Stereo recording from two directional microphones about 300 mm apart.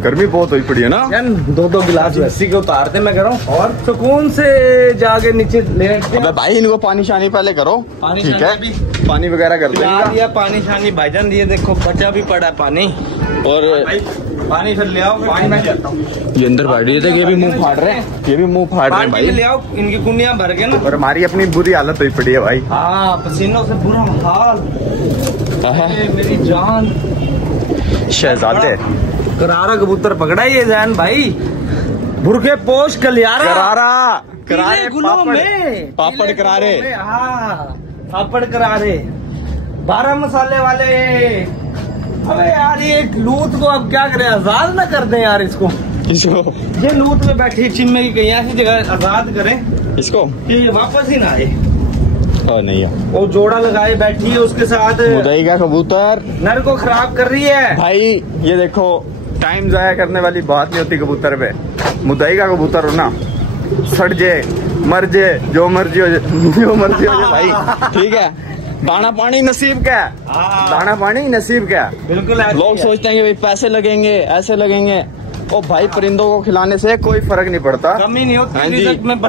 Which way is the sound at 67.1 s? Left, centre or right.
Left.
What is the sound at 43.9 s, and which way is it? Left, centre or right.
A man's voice, centre.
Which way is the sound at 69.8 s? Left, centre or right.
Centre.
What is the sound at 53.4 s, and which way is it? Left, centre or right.
A man's voice, centre.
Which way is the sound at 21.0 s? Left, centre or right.
Centre.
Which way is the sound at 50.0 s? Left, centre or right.
Left.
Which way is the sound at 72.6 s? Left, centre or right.
Left.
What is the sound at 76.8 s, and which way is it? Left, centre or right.
Speech, centre.